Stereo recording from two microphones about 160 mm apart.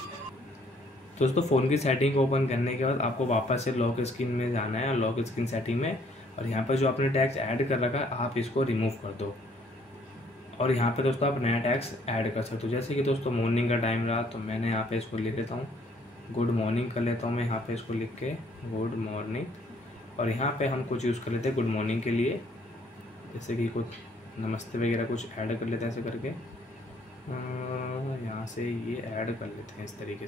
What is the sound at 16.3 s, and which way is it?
Speech, 40° left (ahead or behind).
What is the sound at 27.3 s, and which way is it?
Speech, 50° left (ahead or behind).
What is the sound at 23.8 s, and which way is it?
Speech, 45° left (ahead or behind).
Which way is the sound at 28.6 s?
55° left (ahead or behind).